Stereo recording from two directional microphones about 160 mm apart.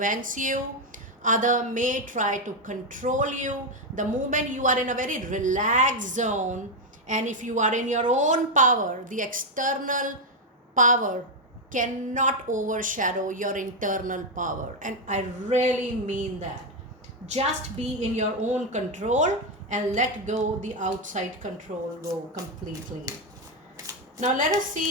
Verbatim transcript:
prevents you. Other may try to control you. The moment you are in a very relaxed zone, and if you are in your own power, the external power cannot overshadow your internal power. And I really mean that. Just be in your own control and let go the outside control go completely. Now let us see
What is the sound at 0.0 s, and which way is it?
A woman's voice, 55° right (ahead or behind).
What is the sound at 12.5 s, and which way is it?
Speech, 55° right (ahead or behind).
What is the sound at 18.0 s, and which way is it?
A woman's voice, 50° right (ahead or behind).